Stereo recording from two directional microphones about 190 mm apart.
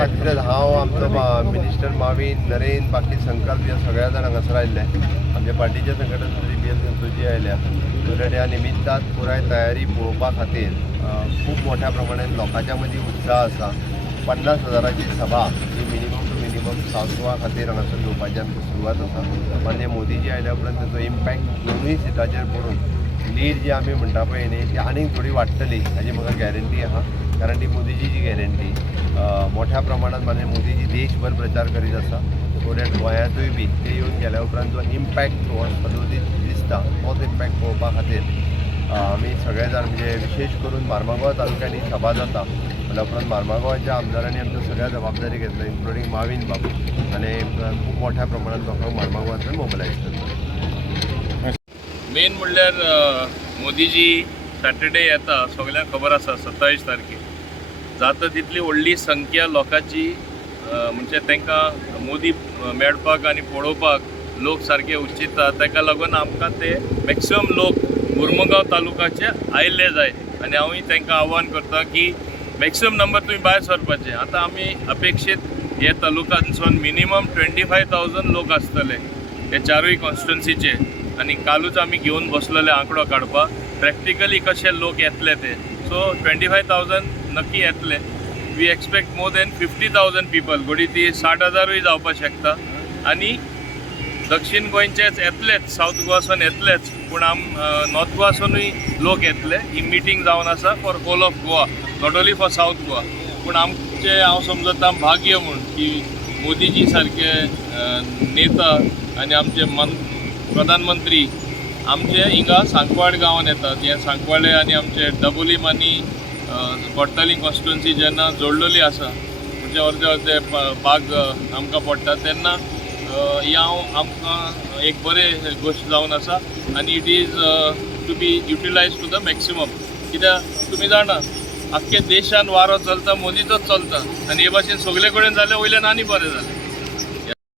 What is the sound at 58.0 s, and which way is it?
Speech, centre (ahead or behind).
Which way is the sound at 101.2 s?
25° right (ahead or behind).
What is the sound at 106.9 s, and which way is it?
Speech, centre (ahead or behind).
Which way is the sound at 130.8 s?
Centre (ahead or behind).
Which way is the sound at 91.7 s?
Centre (ahead or behind).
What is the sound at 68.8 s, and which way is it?
Speech, centre (ahead or behind).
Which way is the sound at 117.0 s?
Centre (ahead or behind).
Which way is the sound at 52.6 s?
20° right (ahead or behind).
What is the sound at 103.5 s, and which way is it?
Speech, centre (ahead or behind).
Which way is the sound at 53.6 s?
Centre (ahead or behind).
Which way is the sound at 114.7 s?
Centre (ahead or behind).